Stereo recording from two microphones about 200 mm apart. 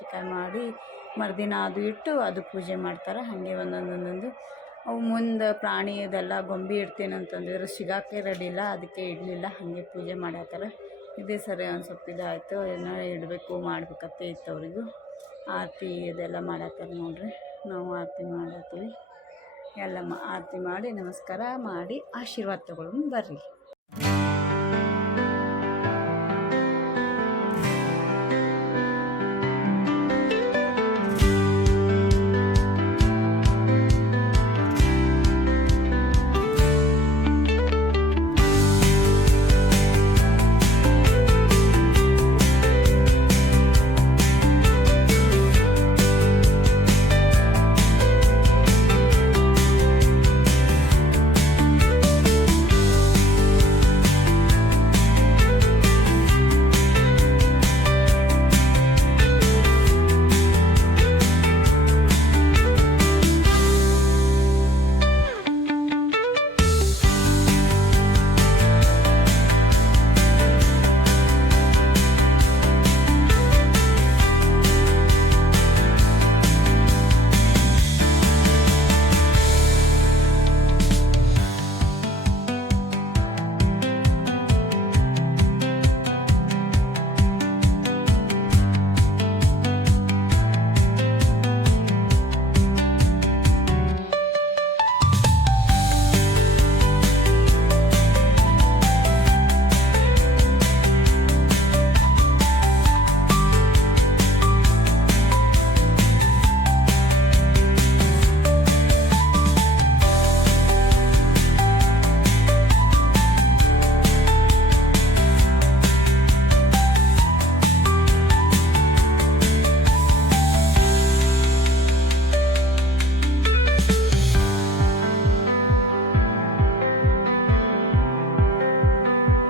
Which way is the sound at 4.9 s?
15° left (ahead or behind).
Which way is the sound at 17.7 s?
15° left (ahead or behind).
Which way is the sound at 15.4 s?
20° left (ahead or behind).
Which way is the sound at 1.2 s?
20° left (ahead or behind).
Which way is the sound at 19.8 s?
15° left (ahead or behind).